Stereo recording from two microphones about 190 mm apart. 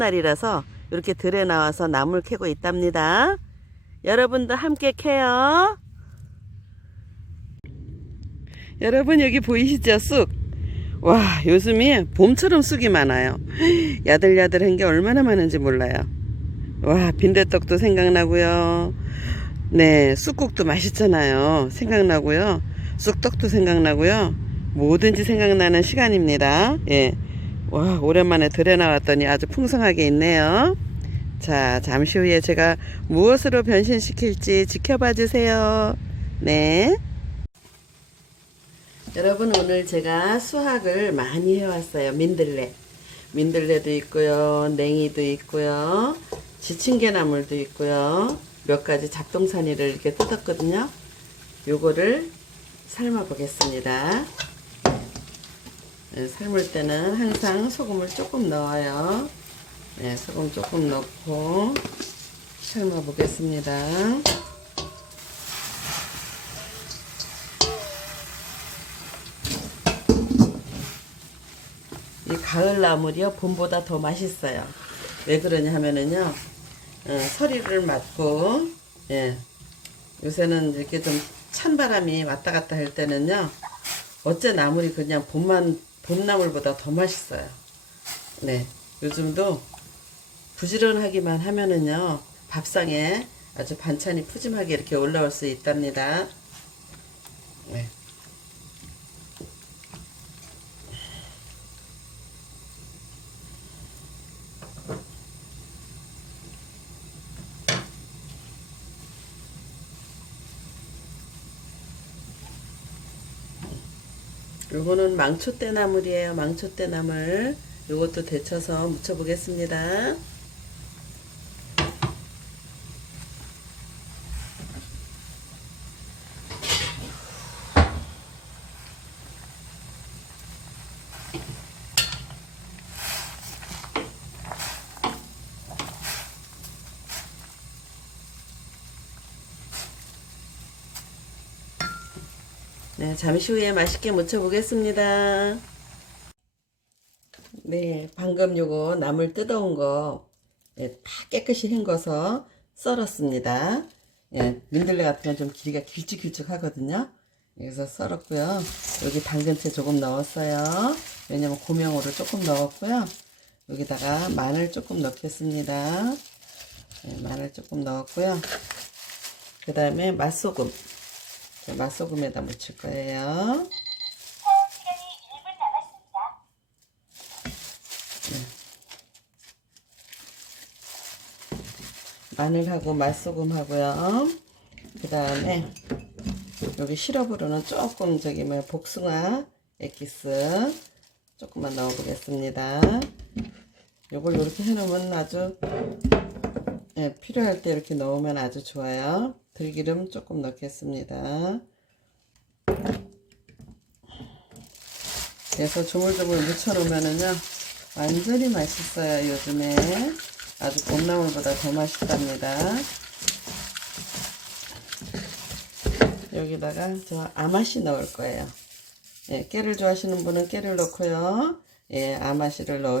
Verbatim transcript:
달이라서 이렇게 들에 나와서 나물 캐고 있답니다. 여러분도 함께 캐요. 여러분 여기 보이시죠? 쑥. 와, 요즘이 봄처럼 쑥이 많아요. 야들야들한 게 얼마나 많은지 몰라요. 와, 빈대떡도 생각나고요. 네, 쑥국도 맛있잖아요. 생각나고요. 쑥떡도 생각나고요. 뭐든지 생각나는 시간입니다. 예. 와, 오랜만에 들에 나왔더니 아주 풍성하게 있네요. 자, 잠시 후에 제가 무엇으로 변신시킬지 지켜봐 주세요. 네. 여러분, 오늘 제가 수확을 많이 해왔어요. 민들레. 민들레도 있고요. 냉이도 있고요. 지친개나물도 있고요. 몇 가지 잡동사니를 이렇게 뜯었거든요. 요거를 삶아 보겠습니다. 네, 삶을 때는 항상 소금을 조금 넣어요. 네, 소금 조금 넣고 삶아 보겠습니다. 이 가을 나물이요, 봄보다 더 맛있어요. 왜 그러냐 하면은요, 어, 서리를 맞고, 예, 요새는 이렇게 좀 찬바람이 왔다 갔다 할 때는요, 어째 나물이 그냥 봄만, 봄나물보다 더 맛있어요. 네, 요즘도 부지런하기만 하면은요, 밥상에 아주 반찬이 푸짐하게 이렇게 올라올 수 있답니다. 네. 요거는 망초대나물이에요. 망초대나물. 요것도 데쳐서 무쳐 보겠습니다. 네, 잠시 후에 맛있게 무쳐 보겠습니다. 네, 방금 요거 나물 뜯어온 거, 네, 다 깨끗이 헹궈서 썰었습니다. 예, 민들레 같은 건 좀 길이가 길쭉길쭉 하거든요. 그래서 썰었고요. 여기 당근채 조금 넣었어요. 왜냐면 고명으로 조금 넣었고요. 여기다가 마늘 조금 넣겠습니다. 네, 마늘 조금 넣었고요. 그 다음에 맛소금. 맛소금에다 묻힐 거예요. 네. 마늘하고 맛소금하고요. 그 다음에 여기 시럽으로는 조금 저기 뭐 복숭아 액기스 조금만 넣어 보겠습니다. 요걸 이렇게 해놓으면 아주, 네, 필요할 때 이렇게 넣으면 아주 좋아요. 들기름 조금 넣겠습니다. 그래서 조물조물 묻혀 놓으면은요, 완전히 맛있어요. 요즘에 아주 봄나물보다 더 맛있답니다. 여기다가 저 아마씨 넣을 거예요. 예, 깨를 좋아하시는 분은 깨를 넣고요. 예, 아마씨를 넣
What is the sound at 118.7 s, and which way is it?
Speech, 55° left (ahead or behind).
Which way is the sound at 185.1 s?
30° left (ahead or behind).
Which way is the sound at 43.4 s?
40° left (ahead or behind).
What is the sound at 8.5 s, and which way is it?
Speech, 10° right (ahead or behind).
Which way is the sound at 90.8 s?
40° left (ahead or behind).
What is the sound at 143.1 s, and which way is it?
Speech, 50° left (ahead or behind).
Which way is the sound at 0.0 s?
10° right (ahead or behind).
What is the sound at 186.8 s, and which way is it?
Speech, 30° left (ahead or behind).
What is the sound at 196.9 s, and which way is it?
Speech, 30° left (ahead or behind).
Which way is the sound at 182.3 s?
30° left (ahead or behind).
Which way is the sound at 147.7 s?
30° left (ahead or behind).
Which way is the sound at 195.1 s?
30° left (ahead or behind).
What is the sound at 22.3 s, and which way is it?
Speech, 15° right (ahead or behind).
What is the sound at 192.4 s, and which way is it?
Speech, 35° left (ahead or behind).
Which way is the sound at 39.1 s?
45° left (ahead or behind).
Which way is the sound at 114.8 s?
45° left (ahead or behind).